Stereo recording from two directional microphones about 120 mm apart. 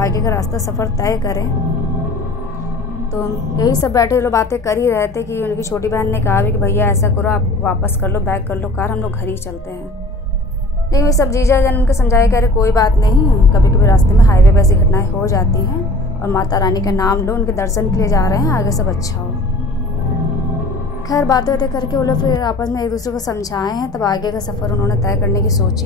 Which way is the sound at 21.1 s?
30° left (ahead or behind).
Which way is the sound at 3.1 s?
30° left (ahead or behind).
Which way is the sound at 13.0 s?
35° left (ahead or behind).